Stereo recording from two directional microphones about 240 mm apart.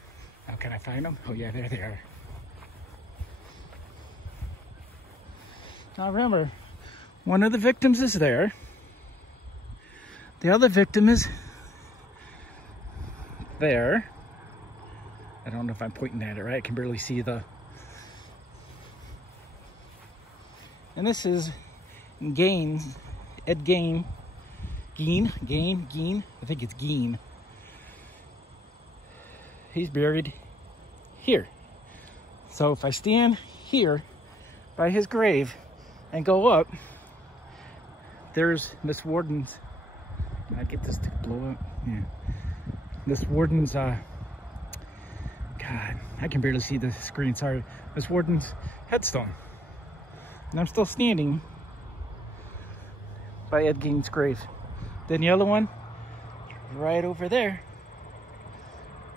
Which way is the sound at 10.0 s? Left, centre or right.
Centre.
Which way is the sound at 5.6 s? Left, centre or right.
Left.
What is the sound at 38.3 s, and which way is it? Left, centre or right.
Speech, centre.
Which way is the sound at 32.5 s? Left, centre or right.
Centre.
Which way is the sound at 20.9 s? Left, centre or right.
Centre.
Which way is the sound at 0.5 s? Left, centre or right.
Centre.